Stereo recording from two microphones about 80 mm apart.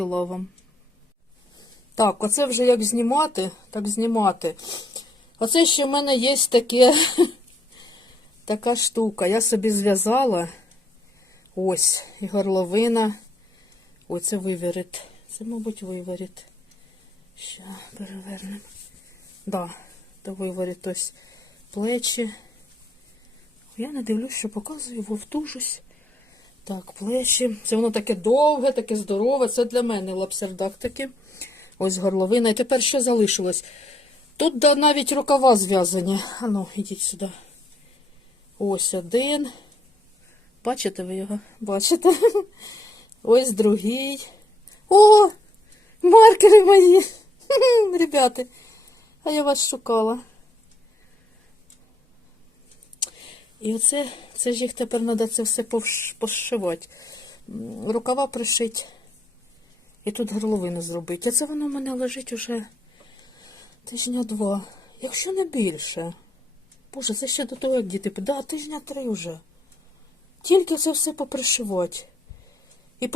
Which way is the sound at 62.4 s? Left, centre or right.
Left.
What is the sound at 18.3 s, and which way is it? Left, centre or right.
Speech, left.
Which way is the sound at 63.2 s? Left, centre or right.
Left.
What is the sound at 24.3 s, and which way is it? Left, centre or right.
Speech, left.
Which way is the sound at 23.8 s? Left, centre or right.
Left.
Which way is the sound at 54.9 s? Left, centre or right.
Left.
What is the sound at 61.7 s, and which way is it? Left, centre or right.
Speech, centre.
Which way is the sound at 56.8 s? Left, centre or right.
Left.